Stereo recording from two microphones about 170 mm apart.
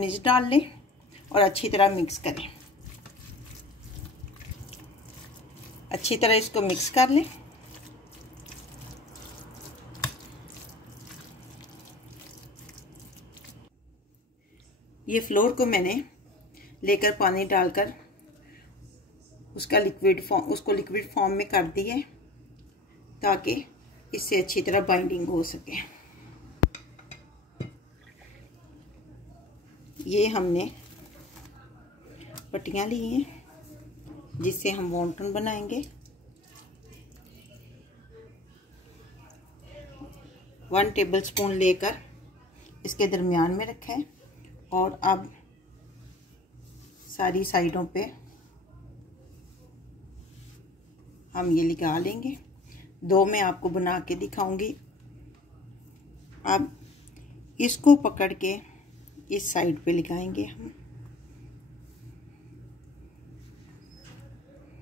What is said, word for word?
मिर्च डाल लें और अच्छी तरह मिक्स करें। अच्छी तरह इसको मिक्स कर लें। ये फ्लोर को मैंने लेकर पानी डालकर उसका लिक्विड फॉर्म उसको लिक्विड फॉर्म में कर दिया है ताकि इससे अच्छी तरह बाइंडिंग हो सके। ये हमने पट्टियाँ ली हैं जिससे हम वॉन्टन बनाएंगे। वन टेबलस्पून लेकर इसके दरमियान में रखा है और अब सारी साइडों पे हम ये लगा लेंगे। दो मैं आपको बना के दिखाऊंगी। अब इसको पकड़ के इस साइड पे लगाएंगे हम।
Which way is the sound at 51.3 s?
55° left (ahead or behind).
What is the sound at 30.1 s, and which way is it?
Speech, 40° left (ahead or behind).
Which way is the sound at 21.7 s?
65° left (ahead or behind).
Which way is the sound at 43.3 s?
50° left (ahead or behind).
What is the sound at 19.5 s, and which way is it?
Speech, 70° left (ahead or behind).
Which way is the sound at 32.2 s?
45° left (ahead or behind).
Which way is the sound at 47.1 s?
55° left (ahead or behind).